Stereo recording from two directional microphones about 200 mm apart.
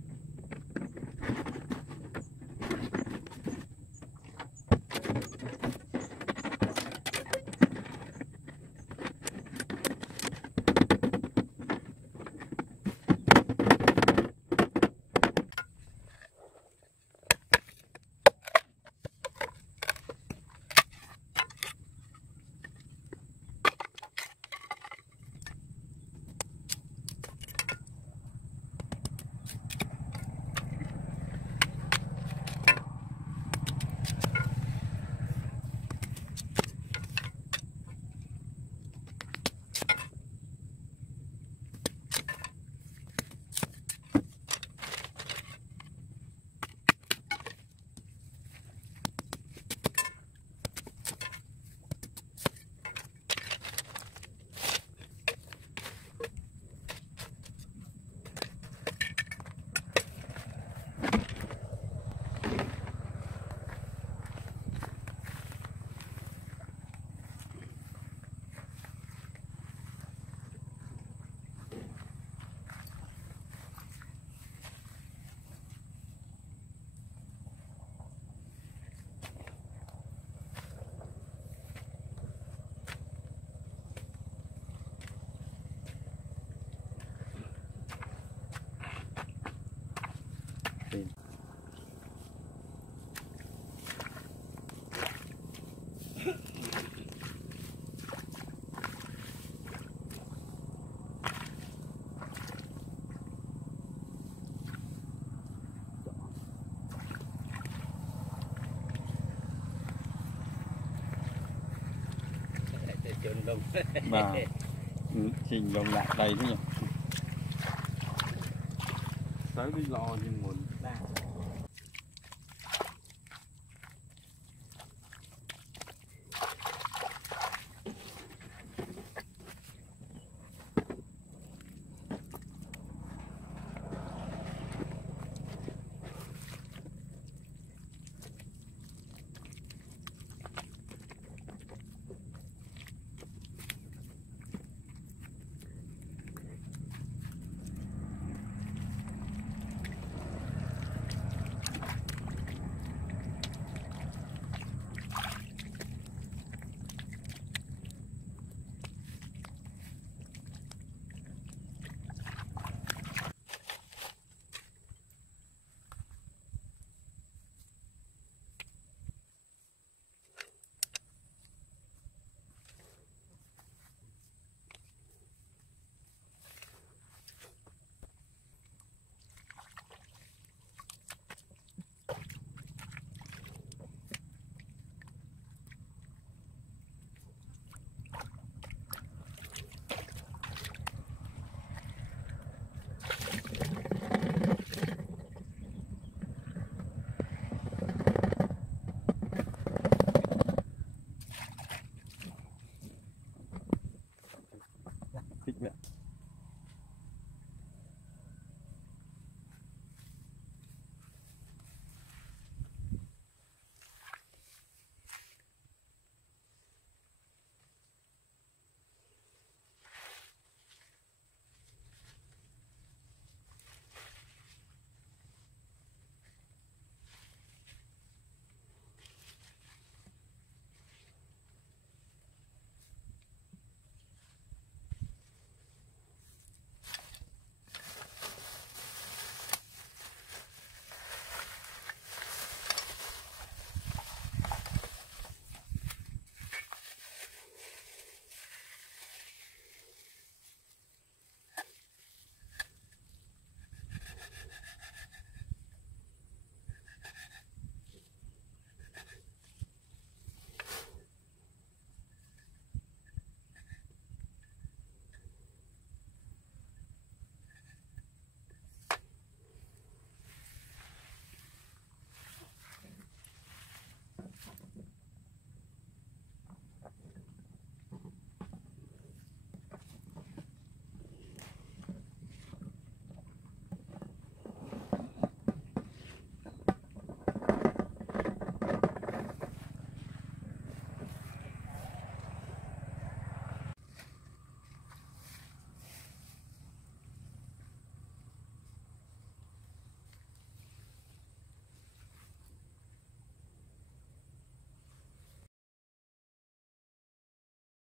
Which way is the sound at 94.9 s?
15° left (ahead or behind).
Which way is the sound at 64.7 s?
Centre (ahead or behind).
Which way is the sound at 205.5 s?
50° left (ahead or behind).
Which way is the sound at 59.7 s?
10° right (ahead or behind).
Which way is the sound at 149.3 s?
30° left (ahead or behind).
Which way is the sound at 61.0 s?
5° left (ahead or behind).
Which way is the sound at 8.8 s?
5° left (ahead or behind).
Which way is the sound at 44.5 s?
25° right (ahead or behind).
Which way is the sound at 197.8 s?
Centre (ahead or behind).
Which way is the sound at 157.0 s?
Centre (ahead or behind).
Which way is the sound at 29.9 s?
40° left (ahead or behind).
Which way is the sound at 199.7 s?
15° left (ahead or behind).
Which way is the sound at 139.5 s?
10° right (ahead or behind).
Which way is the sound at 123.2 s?
Centre (ahead or behind).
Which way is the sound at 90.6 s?
5° left (ahead or behind).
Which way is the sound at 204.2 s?
25° left (ahead or behind).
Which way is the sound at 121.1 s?
5° right (ahead or behind).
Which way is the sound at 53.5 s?
25° right (ahead or behind).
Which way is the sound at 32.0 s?
50° left (ahead or behind).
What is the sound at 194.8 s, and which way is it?
Vehicle, centre (ahead or behind).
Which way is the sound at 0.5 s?
Centre (ahead or behind).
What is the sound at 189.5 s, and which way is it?
Trickle, 30° right (ahead or behind).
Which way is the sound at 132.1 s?
15° left (ahead or behind).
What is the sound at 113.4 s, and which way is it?
Speech, 55° right (ahead or behind).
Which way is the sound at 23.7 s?
Centre (ahead or behind).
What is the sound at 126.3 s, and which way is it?
Trickle, 25° left (ahead or behind).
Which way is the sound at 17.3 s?
10° left (ahead or behind).